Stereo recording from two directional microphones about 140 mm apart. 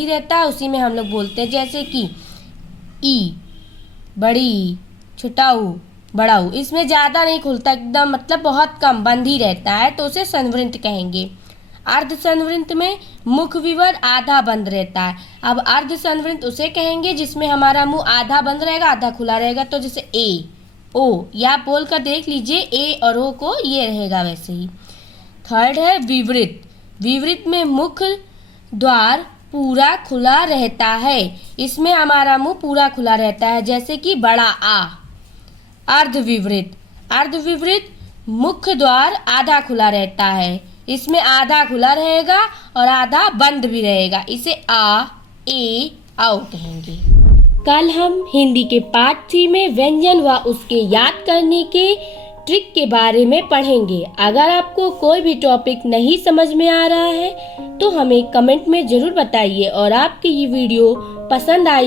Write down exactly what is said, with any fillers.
रहता है उसी में हम लोग बोलते हैं, जैसे कि ई, बड़ी, छुटाऊ, बड़ाऊ। इसमें ज़्यादा नहीं खुलता एकदम, मतलब बहुत कम बंद ही रहता है, तो उसे संवृंत कहेंगे। अर्ध संवृंत में मुख विवर आधा बंद रहता है। अब अर्ध संवृंत उसे कहेंगे जिसमें हमारा मुंह आधा बंद रहेगा आधा खुला रहेगा। तो जैसे ए, ओ, या बोल कर देख लीजिए, ए और ओ को ये रहेगा वैसे ही। थर्ड है विवृत। विवृत में मुख द्वार पूरा खुला रहता है, इसमें हमारा मुंह पूरा खुला रहता है, जैसे कि बड़ा आ। अर्धविवृत। अर्धविवृत मुख द्वार आधा खुला रहता है, इसमें आधा खुला रहेगा और आधा बंद भी रहेगा, इसे आ, ए, आओ कहेंगे। कल हम हिंदी के पाठ थ्री में व्यंजन व उसके याद करने के ट्रिक के बारे में पढ़ेंगे। अगर आपको कोई भी टॉपिक नहीं समझ में आ रहा है तो हमें कमेंट में ज़रूर बताइए, और आपकी ये वीडियो पसंद आई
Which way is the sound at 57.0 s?
50° right (ahead or behind).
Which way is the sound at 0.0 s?
30° left (ahead or behind).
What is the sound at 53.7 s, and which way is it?
A woman's voice, 10° right (ahead or behind).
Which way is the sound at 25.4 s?
25° left (ahead or behind).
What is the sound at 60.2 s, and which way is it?
A woman's voice, 55° right (ahead or behind).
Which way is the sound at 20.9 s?
30° left (ahead or behind).